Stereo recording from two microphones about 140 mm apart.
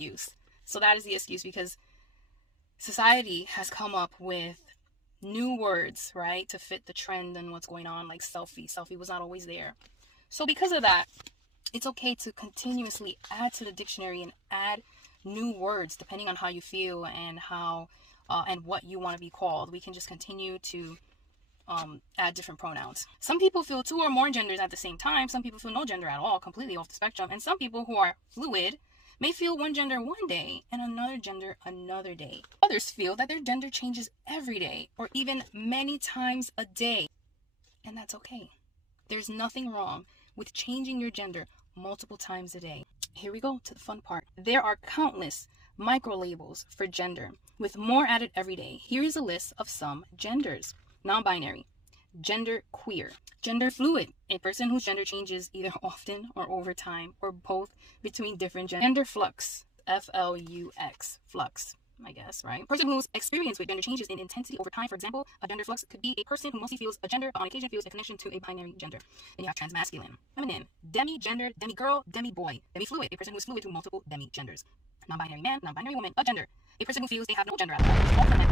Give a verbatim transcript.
excuse. So that is the excuse, because society has come up with new words, right, to fit the trend and what's going on, like selfie. Selfie was not always there. So because of that, it's okay to continuously add to the dictionary and add new words depending on how you feel and how uh, and what you want to be called. We can just continue to um, add different pronouns. Some people feel two or more genders at the same time. Some people feel no gender at all, completely off the spectrum. And some people who are fluid may feel one gender one day and another gender another day. Others feel that their gender changes every day or even many times a day. And that's okay. There's nothing wrong with changing your gender multiple times a day. Here we go to the fun part. There are countless micro labels for gender, with more added every day. Here is a list of some genders. Non-binary, gender queer, gender fluid, a person whose gender changes either often or over time or both between different genders. Gender flux, F L U X, flux, I guess, right? Person whose experience with gender changes in intensity over time. For example, a gender flux could be a person who mostly feels a gender, but on occasion feels a connection to a binary gender. Then you have transmasculine, feminine, demi-gender, demi-girl, demi-boy, demi-fluid, a person who is fluid to multiple demi-genders. Non-binary man, non-binary woman, a gender, a person who feels they have no gender at all.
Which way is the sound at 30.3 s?
50° left (ahead or behind).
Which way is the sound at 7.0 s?
55° left (ahead or behind).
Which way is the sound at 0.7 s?
50° left (ahead or behind).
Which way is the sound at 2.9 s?
45° left (ahead or behind).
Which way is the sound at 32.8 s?
35° left (ahead or behind).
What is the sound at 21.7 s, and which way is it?
Speech, 45° left (ahead or behind).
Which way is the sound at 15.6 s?
45° left (ahead or behind).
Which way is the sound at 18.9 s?
50° left (ahead or behind).